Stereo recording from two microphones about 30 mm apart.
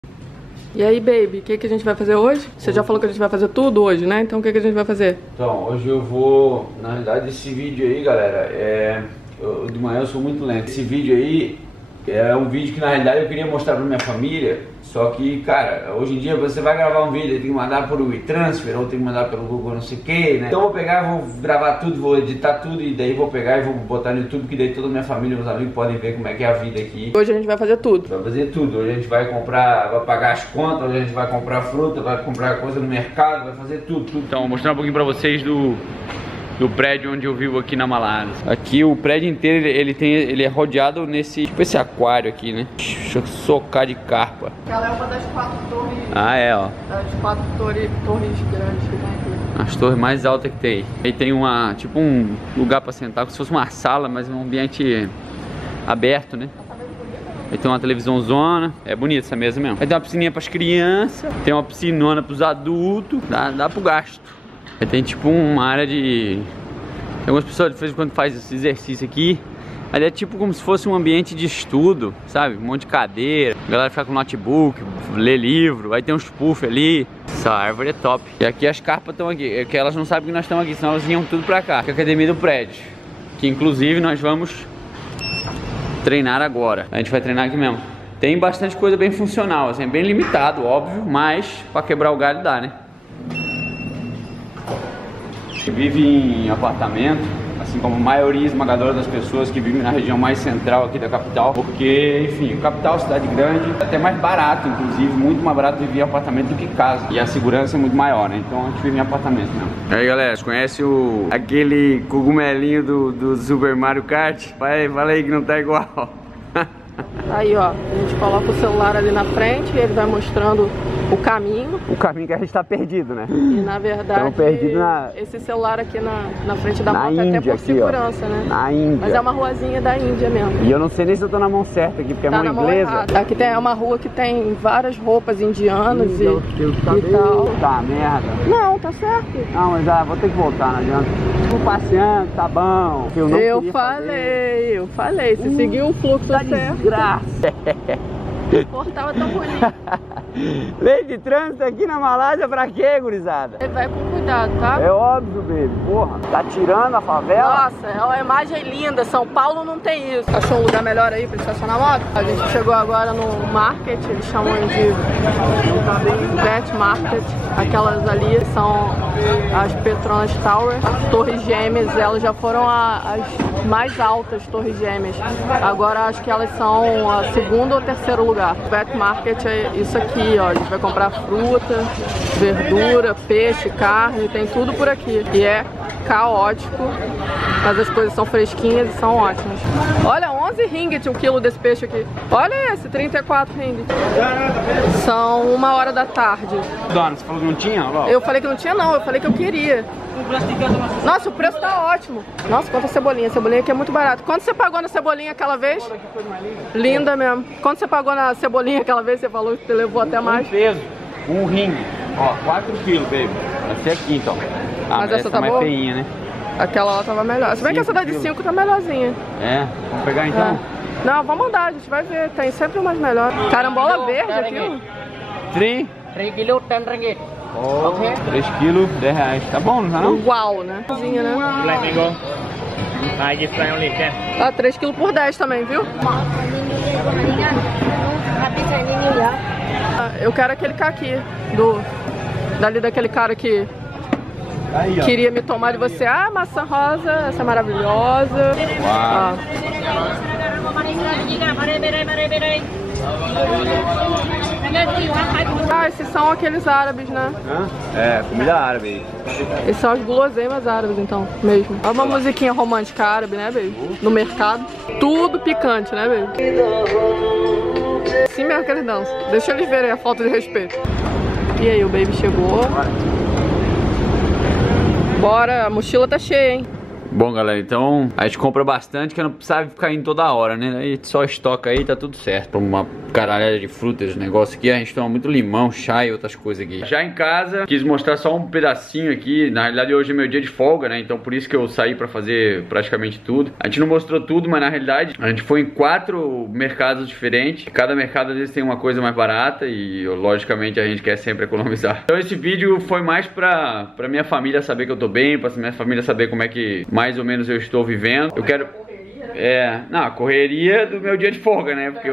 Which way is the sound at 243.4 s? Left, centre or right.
Left.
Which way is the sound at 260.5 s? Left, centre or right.
Left.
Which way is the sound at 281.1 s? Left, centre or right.
Left.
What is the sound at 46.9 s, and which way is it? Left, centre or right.
A woman's voice, right.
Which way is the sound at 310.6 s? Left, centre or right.
Right.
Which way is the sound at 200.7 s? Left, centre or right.
Right.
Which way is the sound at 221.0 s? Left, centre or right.
Left.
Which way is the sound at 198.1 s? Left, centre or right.
Centre.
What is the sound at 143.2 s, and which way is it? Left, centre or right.
Speech, left.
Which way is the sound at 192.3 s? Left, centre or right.
Centre.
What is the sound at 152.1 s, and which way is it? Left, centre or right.
Speech, centre.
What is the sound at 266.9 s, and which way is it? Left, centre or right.
Speech, centre.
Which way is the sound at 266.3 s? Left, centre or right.
Left.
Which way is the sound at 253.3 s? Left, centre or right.
Left.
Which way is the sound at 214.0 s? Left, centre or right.
Left.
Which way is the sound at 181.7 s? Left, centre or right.
Centre.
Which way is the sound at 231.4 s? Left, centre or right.
Left.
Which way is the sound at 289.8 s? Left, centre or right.
Centre.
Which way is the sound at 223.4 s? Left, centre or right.
Left.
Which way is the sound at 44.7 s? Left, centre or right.
Right.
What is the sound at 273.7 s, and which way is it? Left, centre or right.
Vehicle, left.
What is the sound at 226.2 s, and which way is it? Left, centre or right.
A woman's voice, right.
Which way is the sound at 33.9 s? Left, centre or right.
Centre.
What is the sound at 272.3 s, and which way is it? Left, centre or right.
Speech, left.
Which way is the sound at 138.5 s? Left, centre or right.
Left.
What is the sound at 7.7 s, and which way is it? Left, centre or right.
Speech, centre.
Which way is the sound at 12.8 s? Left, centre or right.
Centre.